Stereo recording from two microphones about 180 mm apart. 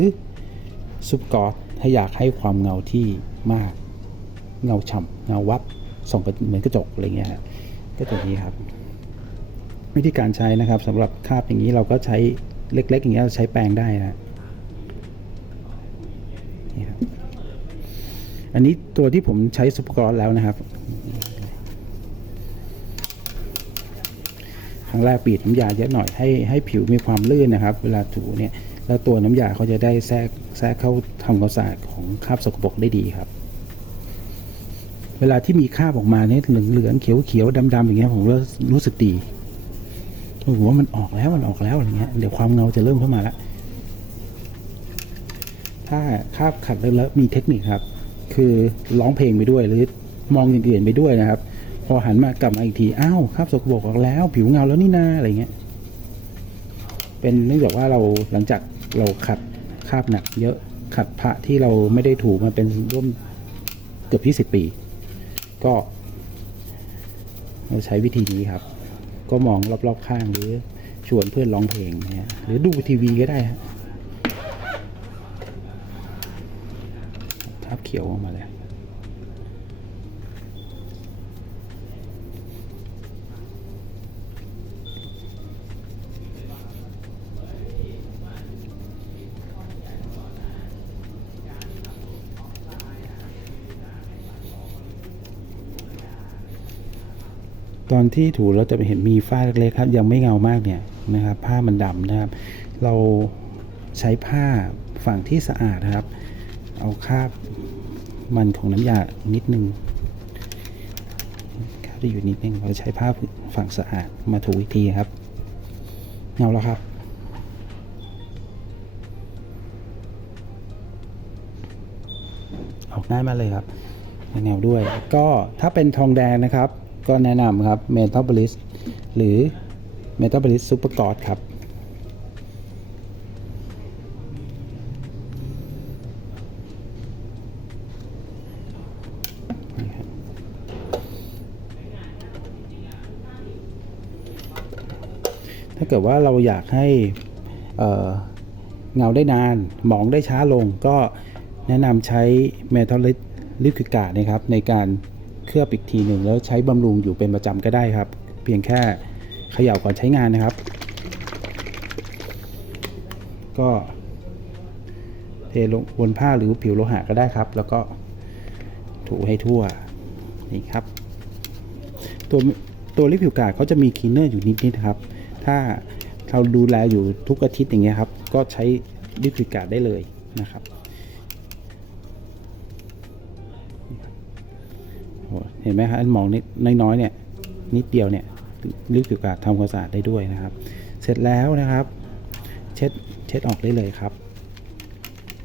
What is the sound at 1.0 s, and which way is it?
Speech, 45° right (ahead or behind).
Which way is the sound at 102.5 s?
60° right (ahead or behind).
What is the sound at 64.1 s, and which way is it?
Speech, 45° right (ahead or behind).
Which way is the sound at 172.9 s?
45° right (ahead or behind).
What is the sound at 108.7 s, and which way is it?
Speech, 45° right (ahead or behind).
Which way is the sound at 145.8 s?
50° right (ahead or behind).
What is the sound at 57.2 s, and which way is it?
Speech, 50° right (ahead or behind).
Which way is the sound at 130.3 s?
35° right (ahead or behind).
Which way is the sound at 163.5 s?
60° right (ahead or behind).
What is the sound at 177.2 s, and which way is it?
Speech, 35° right (ahead or behind).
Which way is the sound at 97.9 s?
45° right (ahead or behind).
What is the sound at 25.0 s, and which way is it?
Speech, 55° right (ahead or behind).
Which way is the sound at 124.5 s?
40° right (ahead or behind).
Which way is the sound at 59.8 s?
55° right (ahead or behind).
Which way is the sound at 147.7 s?
25° right (ahead or behind).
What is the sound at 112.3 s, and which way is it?
Speech, 40° right (ahead or behind).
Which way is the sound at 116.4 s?
40° right (ahead or behind).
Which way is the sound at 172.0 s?
45° right (ahead or behind).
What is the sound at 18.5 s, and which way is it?
Speech, 55° right (ahead or behind).